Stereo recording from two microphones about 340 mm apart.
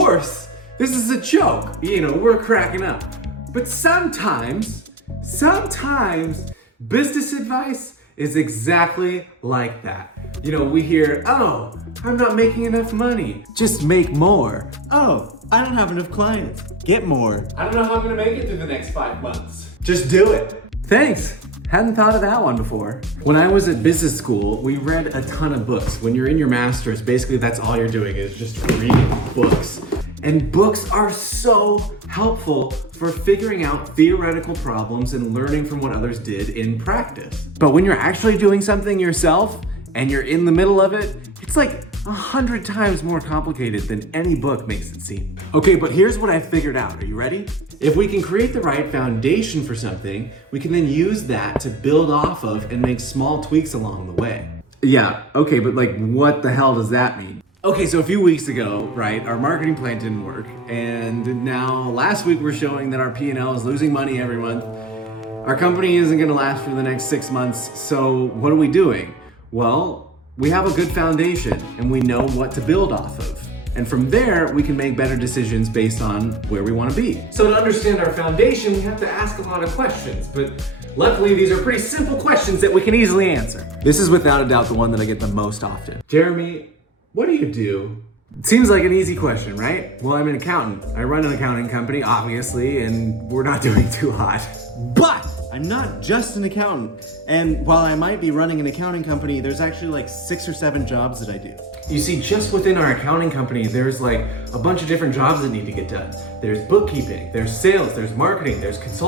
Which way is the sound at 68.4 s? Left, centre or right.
Centre.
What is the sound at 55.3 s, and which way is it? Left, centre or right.
Speech, centre.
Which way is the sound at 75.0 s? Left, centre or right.
Centre.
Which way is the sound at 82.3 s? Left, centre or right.
Left.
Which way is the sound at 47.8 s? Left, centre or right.
Centre.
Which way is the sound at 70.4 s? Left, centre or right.
Centre.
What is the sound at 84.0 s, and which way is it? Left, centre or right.
Speech, left.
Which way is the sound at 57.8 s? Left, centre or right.
Centre.